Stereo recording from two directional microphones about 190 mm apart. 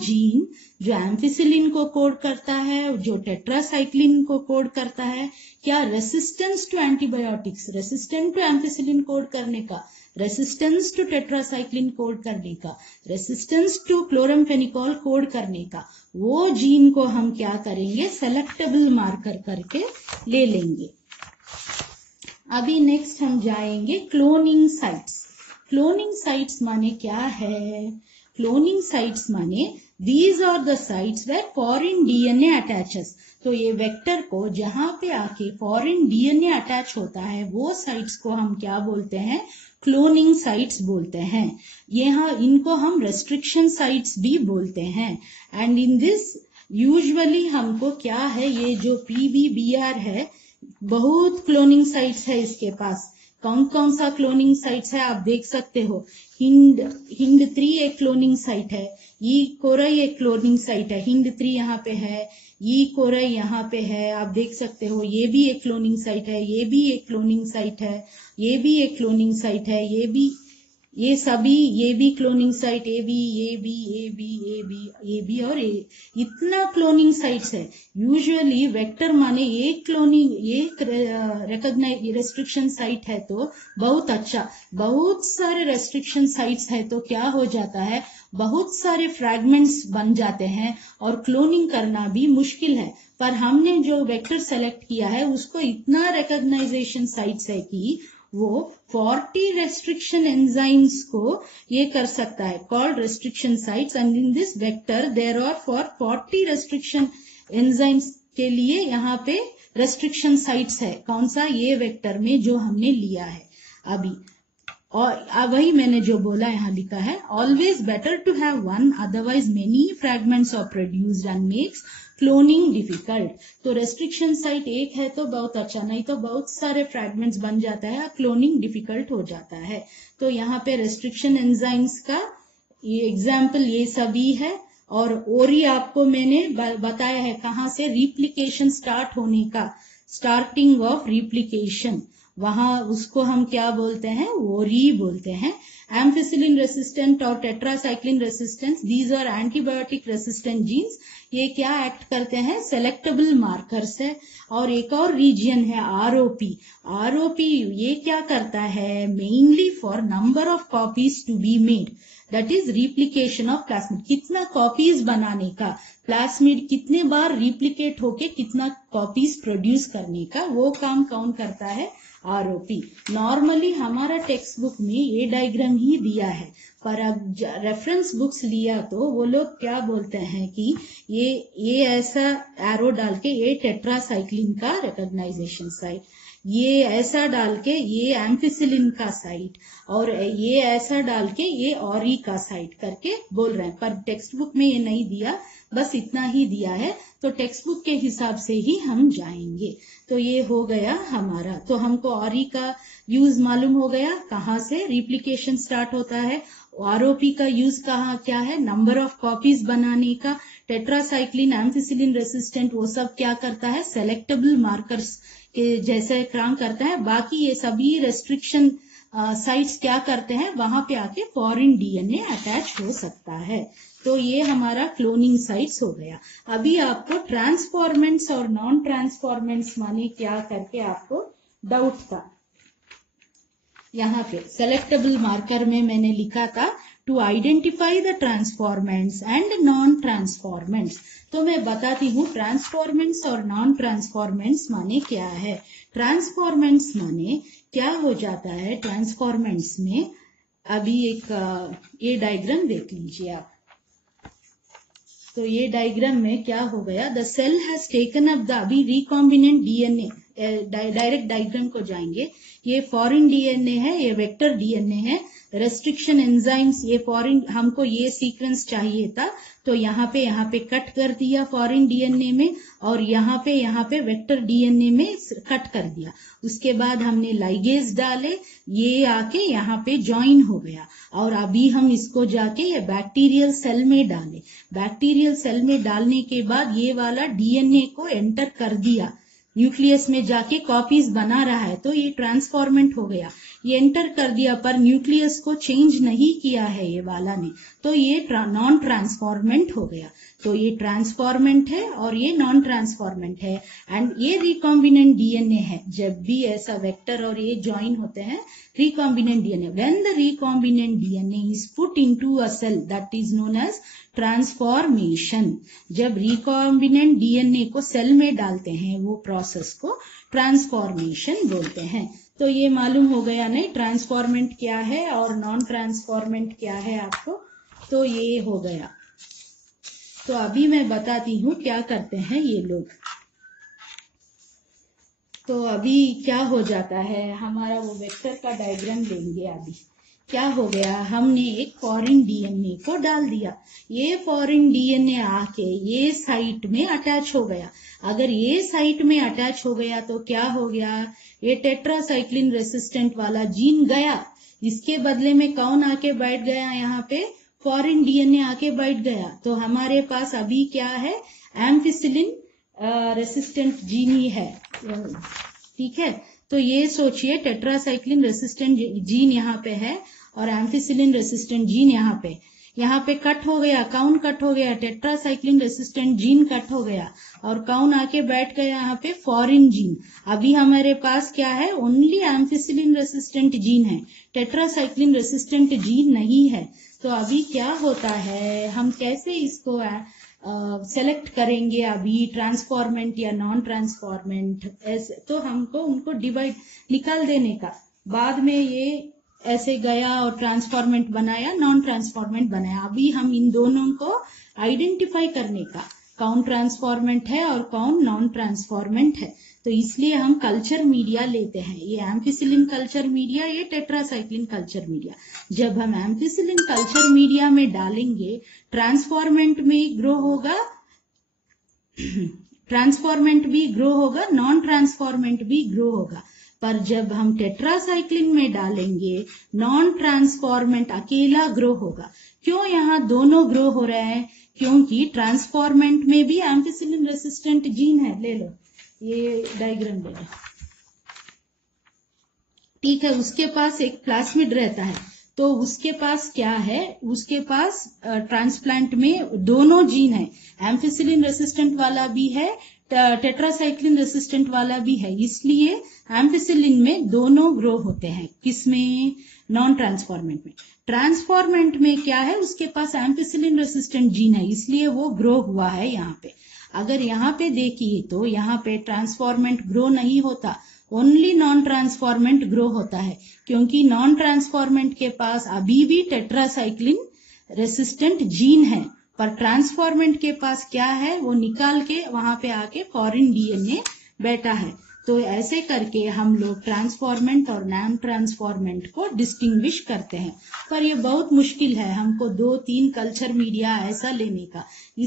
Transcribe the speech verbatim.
Gene जो ampicillin को code करता है, जो टेट्रासाइक्लिन को कोड करता है, क्या resistance to antibiotics, resistant to ampicillin code करने का, रेसिस्टेंस टू टेट्रासाइक्लिन कोड करने का, रेसिस्टेंस टू क्लोरमफेनिकॉल कोड करने का, वो जीन को हम क्या करेंगे, सेलेक्टेबल मार्कर करके ले लेंगे। अभी नेक्स्ट हम जाएंगे क्लोनिंग साइट्स। क्लोनिंग साइट्स माने क्या है? क्लोनिंग साइट्स माने these are the sites where foreign DNA attaches. तो ये वेक्टर को जहां पे आके फॉरेन डीएनए अटैच होता है वो साइट्स को हम क्या बोलते हैं? क्लोनिंग साइट्स बोलते हैं। यहाँ इनको हम रेस्ट्रिक्शन साइट्स भी बोलते हैं। एंड इन दिस यूजुअली हमको क्या है, ये जो पीवीबीआर है बहुत क्लोनिंग साइट्स है इसके पास। कौन कौन सा क्लोनिंग साइट्स है आप देख सकते हो। हिंड हिंड थ्री एक क्लोनिंग साइट है, ई कोरई एक क्लोनिंग साइट है, हिंड थ्री यहाँ पे है, ई कोरई यहाँ पे है, आप देख सकते हो। ये भी एक क्लोनिंग साइट है, ये भी एक क्लोनिंग साइट है, ये भी एक क्लोनिंग साइट है, ये भी, ये सभी, ये भी cloning site, A B A B A B A B A B और ए, इतना क्लोनिंग साइट्स है। यूजुअली वेक्टर माने एक क्लोनिंग, एक रिकॉग्नाइज रेस्ट्रिक्शन साइट है तो बहुत अच्छा, बहुत सारे रेस्ट्रिक्शन साइट्स है तो क्या हो जाता है, बहुत सारे फ्रैगमेंट्स बन जाते हैं और क्लोनिंग करना भी मुश्किल है। पर हमने जो वेक्टर सेलेक्ट किया है उसको इतना रिकॉग्नाइजेशन साइट्स है कि वो चालीस restriction enzymes को ये कर सकता है, called restriction sites, and in this vector there are for चालीस restriction enzymes के लिए यहाँ पे restriction sites है। कौन सा? ये वेक्टर में जो हमने लिया है अभी। और वही मैंने जो बोला यहाँ लिखा है, always better to have one, otherwise many fragments are produced and makes cloning difficult. तो रेस्ट्रिक्शन साइट एक है तो बहुत अच्छा, नहीं तो बहुत सारे फ्रैगमेंट्स बन जाता है, क्लोनिंग डिफिकल्ट हो जाता है। तो यहाँ पे रेस्ट्रिक्शन एंजाइम्स का ये एग्जाम्पल ये सभी है। और ओरी आपको मैंने बताया है कहाँ से रिप्लिकेशन स्टार्ट होने का, स्टार्टिंग ऑफ रिप्लिकेशन, वहां उसको हम क्या बोलते हैं? ओरी बोलते हैं। एम्फिसिलिन रेसिस्टेंट और tetracycline resistance, these are antibiotic resistant jeans. ये क्या एक्ट करते हैं? सेलेक्टेबल मार्कर्स है। और एक और रीजन है आरओपी। आरओपी ये क्या करता है? Mainly for number of copies to be made, that is replication of plasmid. कितना कॉपीज बनाने का, प्लास्मिड कितने बार रिप्लिकेट होके कितना कॉपीज प्रोड्यूस करने का, वो काम कौन करता है? आरओपी। नॉर्मली हमारा टेक्स्ट बुक में ये डायग्राम ही दिया है, पर अब रेफरेंस बुक्स लिया तो वो लोग क्या बोलते हैं कि ये ये ऐसा एरो डाल के ये टेट्रासाइक्लिन का रिकॉग्नाइजेशन साइट, ये ऐसा डाल के ये एम्फिसिलिन का साइट, और ये ऐसा डाल के ये ऑरी का साइट करके बोल रहे हैं। पर टेक्स्ट बुक में ये नहीं दिया, बस इतना ही दिया है। तो टेक्स्ट बुक के हिसाब से ही हम जाएंगे। तो ये हो गया हमारा। तो हमको ऑरी का यूज मालूम हो गया, कहाँ से रिप्लिकेशन स्टार्ट होता है। आरओपी का यूज कहाँ क्या है? नंबर ऑफ कॉपीज बनाने का। टेट्रासाइक्लिन, एम्फिसिलिन रेसिस्टेंट, वो सब क्या करता है? सेलेक्टेबल मार्कर्स के जैसे काम करता है। बाकी ये सभी रेस्ट्रिक्शन साइट्स क्या करते हैं? वहां पे आके फॉरेन डीएनए अटैच हो सकता है। तो ये हमारा क्लोनिंग साइट्स हो गया। अभी आपको ट्रांसफॉर्मेंट्स और नॉन ट्रांसफॉर्मेंट्स माने क्या करके आपको डाउट था। यहाँ पे सेलेक्टेबल मार्कर में मैंने लिखा था to identify the transformants and non transformants. तो मैं बताती हूँ ट्रांसफॉर्मेंट्स और नॉन ट्रांसफॉर्मेंट्स माने क्या है। ट्रांसफॉर्मेंट्स माने क्या हो जाता है? ट्रांसफॉर्मेंट्स में अभी एक ये डायग्राम देख लीजिए आप। तो ये डायग्राम में क्या हो गया, the cell has taken up the, अभी रिकॉम्बिनेंट डीएनए, डायरेक्ट डायग्राम को जाएंगे, ये फॉरेन डीएनए है, ये वेक्टर डीएनए है, रेस्ट्रिक्शन एंजाइम्स, ये फॉरेन, हमको ये सीक्वेंस चाहिए था तो यहाँ पे यहाँ पे कट कर दिया फॉरेन डीएनए में, और यहाँ पे यहाँ पे वेक्टर डीएनए में कट कर दिया। उसके बाद हमने लाइगेज डाले, ये आके यहाँ पे ज्वाइन हो गया, और अभी हम इसको जाके ये बैक्टीरियल सेल में डाले। बैक्टीरियल सेल में डालने के बाद ये वाला डीएनए को एंटर कर दिया, न्यूक्लियस में जाके कॉपीज बना रहा है, तो ये ट्रांसफॉर्मेंट हो गया, ये एंटर कर दिया, पर न्यूक्लियस को चेंज नहीं किया है ये वाला ने, तो ये नॉन ट्रांसफॉर्मेंट हो गया। तो ये ट्रांसफॉर्मेंट है और ये नॉन ट्रांसफॉर्मेंट है, एंड ये रिकॉम्बिनेंट डीएनए है। जब भी ऐसा वेक्टर और ये ज्वाइन होते हैं, recombinant DNA, when the recombinant DNA is put into a cell, that is known as transformation. जब रिकॉम्बिनेंट डीएनए को सेल में डालते हैं, वो प्रोसेस को ट्रांसफॉर्मेशन बोलते हैं। तो ये मालूम हो गया नहीं ट्रांसफॉर्मेंट क्या है और नॉन ट्रांसफॉर्मेंट क्या है आपको, तो ये हो गया। तो अभी मैं बताती हूँ क्या करते हैं ये लोग। तो अभी क्या हो जाता है, हमारा वो वेक्टर का डायग्राम लेंगे। अभी क्या हो गया, हमने एक फॉरेन डीएनए को डाल दिया, ये फॉरेन डीएनए आके ये साइट में अटैच हो गया। अगर ये साइट में अटैच हो गया तो क्या हो गया, ये टेट्रासाइक्लिन रेसिस्टेंट वाला जीन गया, इसके बदले में कौन आके बैठ गया, यहाँ पे फॉरेन डीएनए आके बैठ गया। तो हमारे पास अभी क्या है, एम्फिसिलिन रेसिस्टेंट जीन ही है, ठीक है। तो ये सोचिए टेट्रासाइक्लिन रेसिस्टेंट जीन यहाँ पे है और एम्फिसिलिन रेसिस्टेंट जीन यहाँ पे यहाँ पे कट हो गया। कौन कट हो गया, टेट्रासाइक्लिन रेसिस्टेंट जीन कट हो गया, और कौन आके बैठ गया यहाँ पे, फॉरेन जीन। अभी हमारे पास क्या है, ओनली एम्फिसिलिन रेसिस्टेंट जीन है, टेट्रासाइक्लिन रेसिस्टेंट जीन नहीं है। तो अभी क्या होता है, हम कैसे इसको सेलेक्ट uh, करेंगे अभी, ट्रांसफॉर्मेंट या नॉन ट्रांसफॉर्मेंट, ऐसे तो हमको उनको डिवाइड निकाल देने का। बाद में ये ऐसे गया और ट्रांसफॉर्मेंट बनाया, नॉन ट्रांसफॉर्मेंट बनाया। अभी हम इन दोनों को आइडेंटिफाई करने का, कौन ट्रांसफॉर्मेंट है और कौन नॉन ट्रांसफॉर्मेंट है। तो इसलिए हम कल्चर मीडिया लेते हैं, ये एम्फिसिलिन कल्चर मीडिया, ये टेट्रासाइक्लिन कल्चर मीडिया। जब हम एम्फिसिलिन कल्चर मीडिया में डालेंगे, ट्रांसफॉर्मेंट में ग्रो होगा, ट्रांसफॉर्मेंट भी ग्रो होगा, नॉन ट्रांसफॉर्मेंट भी ग्रो होगा। पर जब हम टेट्रासाइक्लिन में डालेंगे, नॉन ट्रांसफॉर्मेंट अकेला ग्रो होगा। क्यों यहाँ दोनों ग्रो हो रहे हैं, क्योंकि ट्रांसफॉर्मेंट में भी एम्फिसिलिन रेसिस्टेंट जीन है। ले लो ये डायग्राम ले लो, ठीक है। उसके पास एक प्लास्मिड रहता है, तो उसके पास क्या है, उसके पास ट्रांसप्लांट में दोनों जीन है, एम्फिसिलिन रेसिस्टेंट वाला भी है, टेट्रासाइक्लिन रेसिस्टेंट वाला भी है। इसलिए एम्फिसिलिन में दोनों ग्रो होते हैं, किसमें, नॉन ट्रांसफॉर्मेंट में। ट्रांसफॉर्मेंट में क्या है, उसके पास एम्फिसिलिन रेसिस्टेंट जीन है, इसलिए वो ग्रो हुआ है यहाँ पे। अगर यहाँ पे देखिए तो यहाँ पे ट्रांसफॉर्मेंट ग्रो नहीं होता, ओनली नॉन ट्रांसफॉर्मेंट ग्रो होता है, क्योंकि नॉन ट्रांसफॉर्मेंट के पास अभी भी टेट्रासाइक्लिन रेसिस्टेंट जीन है। पर ट्रांसफॉर्मेंट के पास क्या है, वो निकाल के वहां पे आके फॉरेन डीएनए बैठा है। तो ऐसे करके हम लोग ट्रांसफॉर्मेंट और नॉन ट्रांसफॉर्मेंट को डिस्टिंग्विश करते हैं। पर ये बहुत मुश्किल है हमको दो तीन कल्चर मीडिया ऐसा लेने का।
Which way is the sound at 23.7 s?
45° right (ahead or behind).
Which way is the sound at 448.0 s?
45° right (ahead or behind).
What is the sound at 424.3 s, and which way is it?
A woman's voice, 40° right (ahead or behind).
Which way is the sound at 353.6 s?
40° right (ahead or behind).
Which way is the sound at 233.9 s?
40° right (ahead or behind).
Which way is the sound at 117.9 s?
45° right (ahead or behind).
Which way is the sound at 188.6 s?
40° right (ahead or behind).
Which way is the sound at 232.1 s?
50° right (ahead or behind).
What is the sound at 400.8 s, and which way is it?
A woman's voice, 40° right (ahead or behind).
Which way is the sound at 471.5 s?
40° right (ahead or behind).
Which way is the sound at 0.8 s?
35° right (ahead or behind).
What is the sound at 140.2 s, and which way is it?
A woman's voice, 40° right (ahead or behind).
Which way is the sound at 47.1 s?
40° right (ahead or behind).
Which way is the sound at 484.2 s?
45° right (ahead or behind).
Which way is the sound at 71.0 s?
40° right (ahead or behind).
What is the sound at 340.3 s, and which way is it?
A woman's voice, 40° right (ahead or behind).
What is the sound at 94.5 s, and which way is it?
Speech, 40° right (ahead or behind).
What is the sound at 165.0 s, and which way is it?
Speech, 40° right (ahead or behind).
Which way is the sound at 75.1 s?
45° right (ahead or behind).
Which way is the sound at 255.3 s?
40° right (ahead or behind).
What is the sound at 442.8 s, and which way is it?
A woman's voice, 40° right (ahead or behind).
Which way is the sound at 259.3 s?
40° right (ahead or behind).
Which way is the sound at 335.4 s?
40° right (ahead or behind).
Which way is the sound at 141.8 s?
40° right (ahead or behind).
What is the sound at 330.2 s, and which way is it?
A woman's voice, 40° right (ahead or behind).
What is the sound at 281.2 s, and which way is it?
A woman's voice, 45° right (ahead or behind).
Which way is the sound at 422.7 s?
45° right (ahead or behind).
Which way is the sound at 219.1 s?
40° right (ahead or behind).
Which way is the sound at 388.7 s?
35° right (ahead or behind).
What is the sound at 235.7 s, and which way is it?
A woman's voice, 35° right (ahead or behind).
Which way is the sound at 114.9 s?
40° right (ahead or behind).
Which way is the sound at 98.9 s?
40° right (ahead or behind).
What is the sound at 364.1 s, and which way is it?
Speech, 35° right (ahead or behind).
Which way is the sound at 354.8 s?
45° right (ahead or behind).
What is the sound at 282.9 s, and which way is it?
A woman's voice, 40° right (ahead or behind).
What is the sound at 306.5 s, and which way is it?
Speech, 45° right (ahead or behind).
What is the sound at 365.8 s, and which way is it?
A woman's voice, 45° right (ahead or behind).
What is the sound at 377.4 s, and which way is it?
Speech, 40° right (ahead or behind).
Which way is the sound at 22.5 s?
40° right (ahead or behind).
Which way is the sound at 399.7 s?
35° right (ahead or behind).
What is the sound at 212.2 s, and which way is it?
Speech, 40° right (ahead or behind).